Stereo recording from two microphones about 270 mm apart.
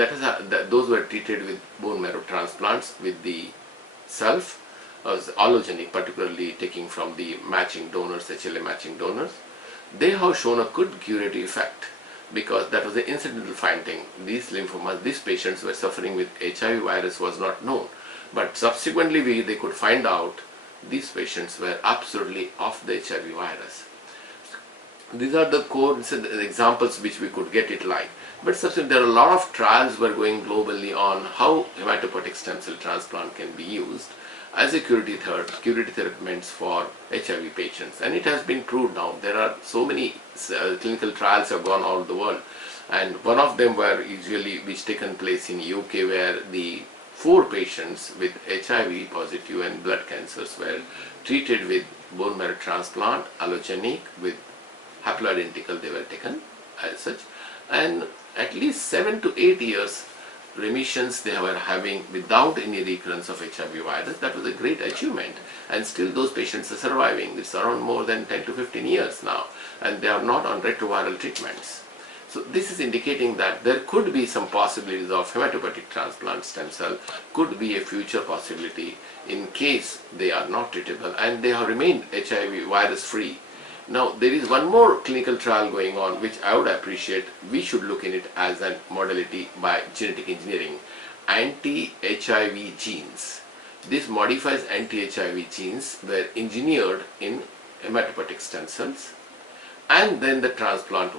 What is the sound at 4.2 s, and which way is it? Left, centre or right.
Speech, centre.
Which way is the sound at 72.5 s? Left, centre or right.
Centre.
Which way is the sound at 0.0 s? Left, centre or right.
Centre.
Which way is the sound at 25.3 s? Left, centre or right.
Centre.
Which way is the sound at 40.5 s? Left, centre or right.
Centre.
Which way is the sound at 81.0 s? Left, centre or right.
Centre.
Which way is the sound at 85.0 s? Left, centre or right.
Centre.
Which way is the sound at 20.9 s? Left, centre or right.
Centre.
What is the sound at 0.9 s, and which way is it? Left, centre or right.
Speech, centre.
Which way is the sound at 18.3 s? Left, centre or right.
Centre.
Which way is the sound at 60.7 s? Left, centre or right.
Centre.